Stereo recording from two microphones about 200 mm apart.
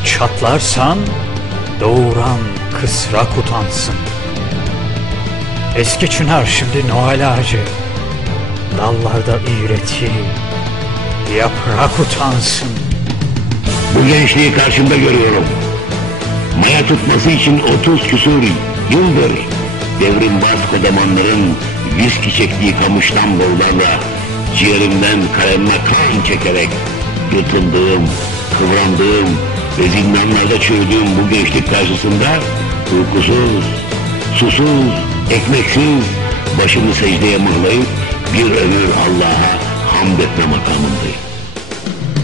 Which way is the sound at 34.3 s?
40° left (ahead or behind).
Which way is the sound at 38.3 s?
45° left (ahead or behind).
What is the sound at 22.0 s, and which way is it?
Speech, 45° left (ahead or behind).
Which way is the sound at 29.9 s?
45° left (ahead or behind).